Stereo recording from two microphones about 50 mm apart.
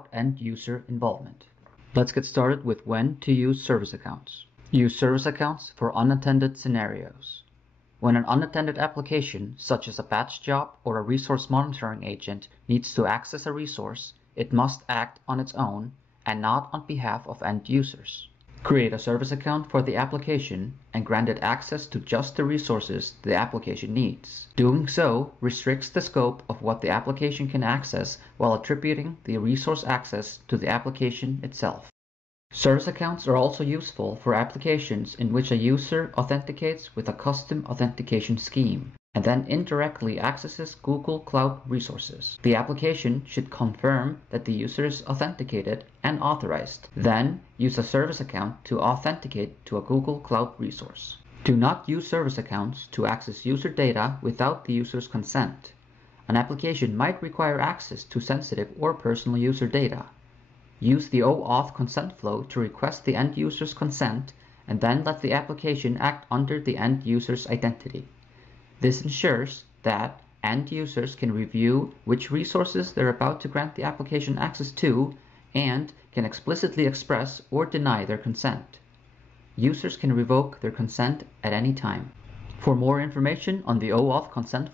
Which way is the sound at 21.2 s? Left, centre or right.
Right.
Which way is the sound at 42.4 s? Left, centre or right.
Right.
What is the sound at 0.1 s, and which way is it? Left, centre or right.
Speech, right.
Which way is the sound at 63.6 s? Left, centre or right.
Right.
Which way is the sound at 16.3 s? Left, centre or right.
Right.